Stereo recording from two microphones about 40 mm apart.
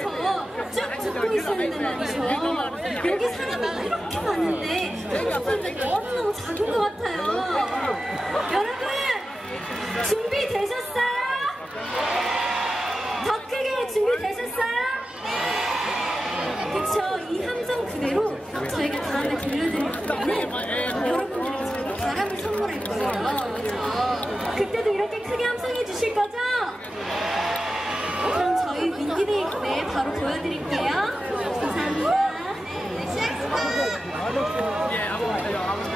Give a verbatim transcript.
쭉 듣고 있었는데 말이죠. 여기 사람이 이렇게 많은데 한국 소리가 너무너무 작은 것 같아요. 여러분 준비되셨어요? 더 크게 준비되셨어요? 그쵸, 이 함성 그대로 저희가 다음에 들려드릴 때는 여러분들에게 저희가 바람을 선물할 거예요. 그쵸? 그때도 이렇게 크게 함성해 주실 거죠? 그럼 저희 윈디데이 무대 바로 보여드릴게요. 감사합니다. 네, 시작합니다.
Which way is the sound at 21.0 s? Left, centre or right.
Left.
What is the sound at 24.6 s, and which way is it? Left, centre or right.
Chatter, centre.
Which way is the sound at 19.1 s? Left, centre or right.
Left.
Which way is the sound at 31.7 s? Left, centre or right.
Centre.